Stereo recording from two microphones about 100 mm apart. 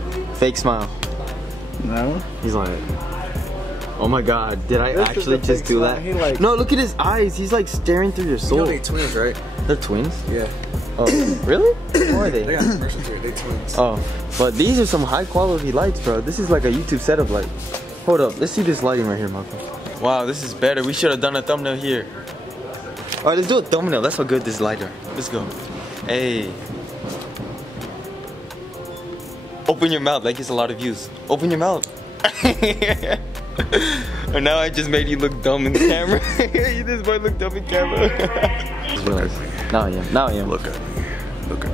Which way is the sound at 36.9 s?
50° left (ahead or behind).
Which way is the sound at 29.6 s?
Centre (ahead or behind).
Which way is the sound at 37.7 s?
20° right (ahead or behind).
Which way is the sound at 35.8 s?
25° left (ahead or behind).